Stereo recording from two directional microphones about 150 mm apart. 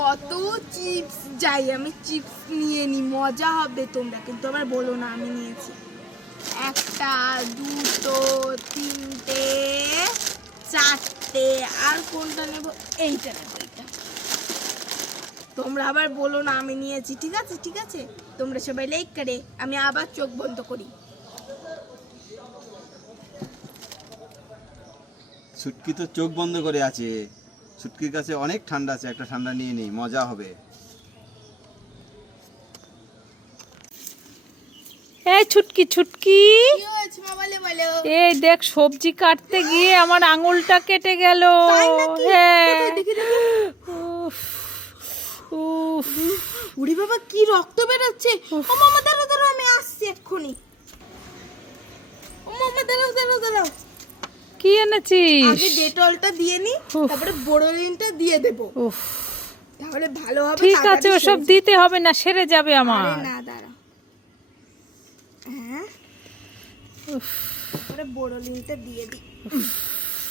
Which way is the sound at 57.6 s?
30° left (ahead or behind).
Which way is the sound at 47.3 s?
20° left (ahead or behind).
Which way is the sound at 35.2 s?
Centre (ahead or behind).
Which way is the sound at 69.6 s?
10° left (ahead or behind).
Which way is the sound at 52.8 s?
25° left (ahead or behind).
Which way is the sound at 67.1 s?
10° left (ahead or behind).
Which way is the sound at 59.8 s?
25° left (ahead or behind).